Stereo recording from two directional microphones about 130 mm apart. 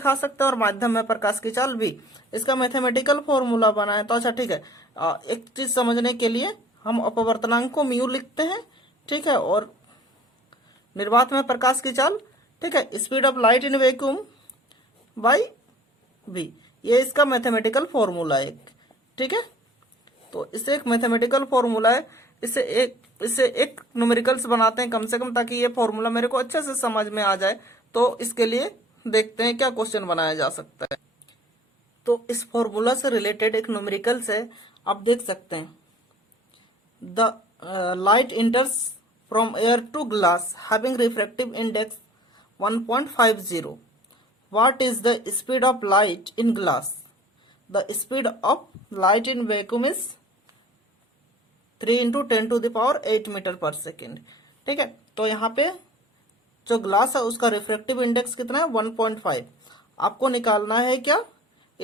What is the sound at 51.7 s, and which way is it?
A woman's voice, 35° left (ahead or behind).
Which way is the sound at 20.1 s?
35° left (ahead or behind).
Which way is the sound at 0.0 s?
15° left (ahead or behind).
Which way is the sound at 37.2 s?
40° left (ahead or behind).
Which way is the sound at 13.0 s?
40° left (ahead or behind).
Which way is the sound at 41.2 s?
35° left (ahead or behind).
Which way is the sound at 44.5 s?
35° left (ahead or behind).